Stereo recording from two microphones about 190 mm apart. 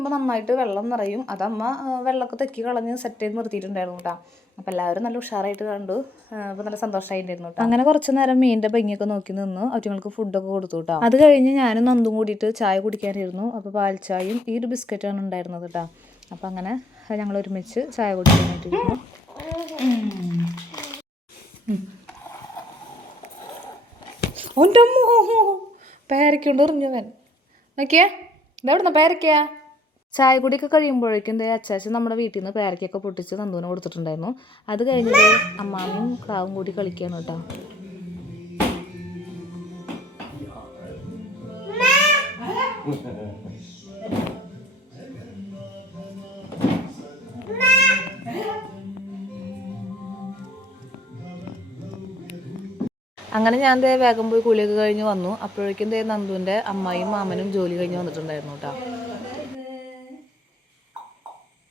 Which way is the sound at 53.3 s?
5° left (ahead or behind).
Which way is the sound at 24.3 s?
30° right (ahead or behind).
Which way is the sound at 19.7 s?
15° left (ahead or behind).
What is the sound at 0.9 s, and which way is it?
Speech, 15° right (ahead or behind).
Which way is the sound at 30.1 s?
20° left (ahead or behind).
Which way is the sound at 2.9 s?
5° left (ahead or behind).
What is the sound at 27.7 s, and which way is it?
Speech, 40° right (ahead or behind).